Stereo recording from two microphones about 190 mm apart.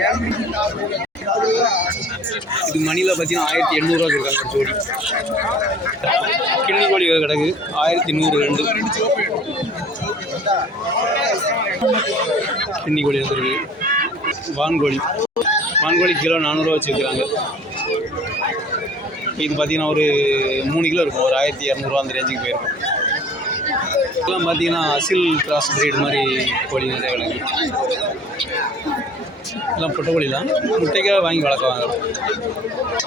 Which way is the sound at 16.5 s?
5° left (ahead or behind).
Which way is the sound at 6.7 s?
Centre (ahead or behind).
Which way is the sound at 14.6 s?
Centre (ahead or behind).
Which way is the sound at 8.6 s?
45° left (ahead or behind).